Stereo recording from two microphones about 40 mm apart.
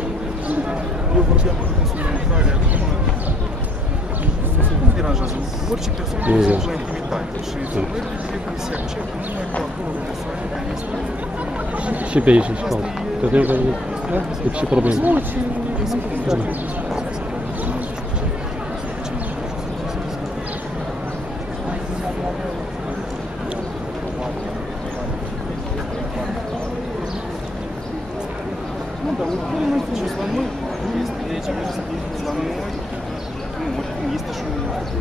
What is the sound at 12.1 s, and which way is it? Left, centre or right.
Speech, right.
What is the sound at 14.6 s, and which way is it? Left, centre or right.
Speech, right.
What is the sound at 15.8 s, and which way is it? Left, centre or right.
Speech, centre.